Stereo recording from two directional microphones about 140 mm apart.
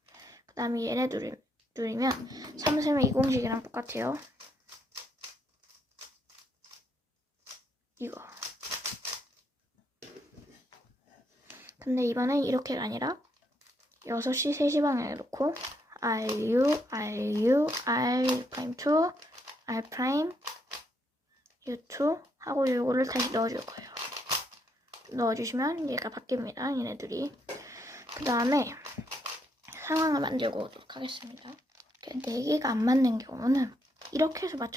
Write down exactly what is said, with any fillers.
그 다음에 얘네 둘이, 둘이면 삼 세면 이 공식이랑 똑같아요. 이거. 근데 이번엔 이렇게가 아니라 여섯 시 세 시 방향에 놓고 알유, 알유, R 프라임 투, R 프라임 유 투 하고 요거를 다시 넣어줄 거예요. 넣어주시면 얘가 바뀝니다. 얘네들이. 그 다음에 상황을 만들고 오도록 하겠습니다. 네 개가 안 맞는 경우는 이렇게 해서 맞춰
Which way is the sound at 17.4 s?
20° right (ahead or behind).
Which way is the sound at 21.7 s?
20° right (ahead or behind).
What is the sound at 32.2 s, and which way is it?
Speech, 25° right (ahead or behind).